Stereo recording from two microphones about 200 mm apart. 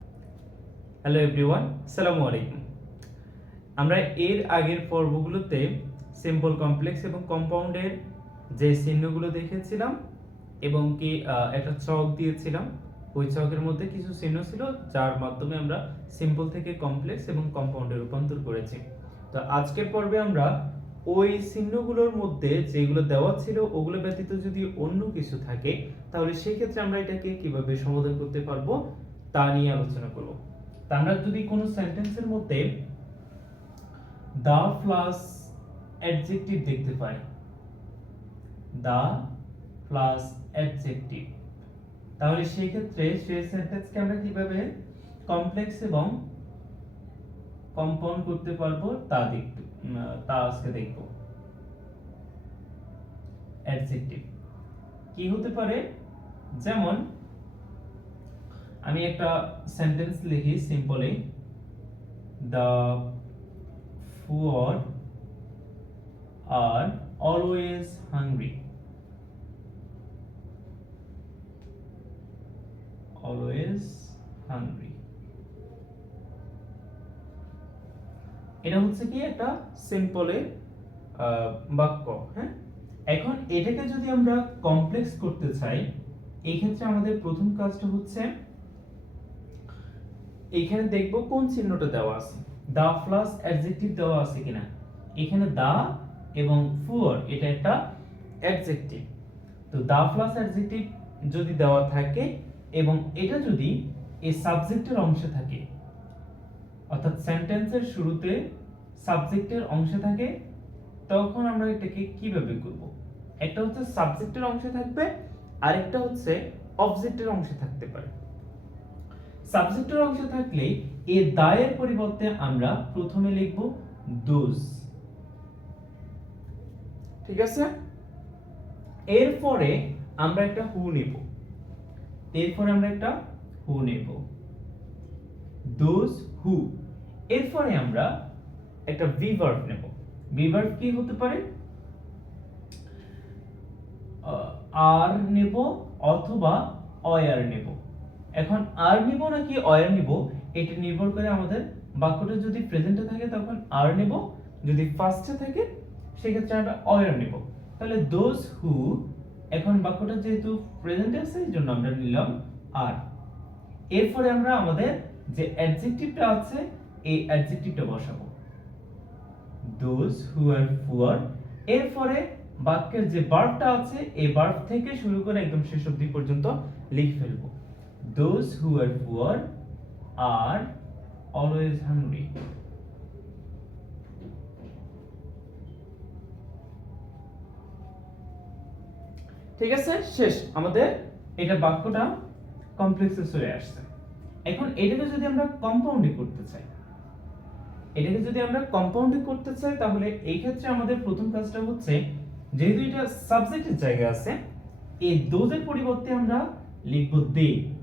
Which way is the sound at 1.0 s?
10° right (ahead or behind).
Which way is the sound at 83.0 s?
15° right (ahead or behind).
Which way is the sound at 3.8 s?
10° right (ahead or behind).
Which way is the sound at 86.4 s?
10° right (ahead or behind).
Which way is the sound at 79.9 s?
20° right (ahead or behind).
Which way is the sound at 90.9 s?
15° right (ahead or behind).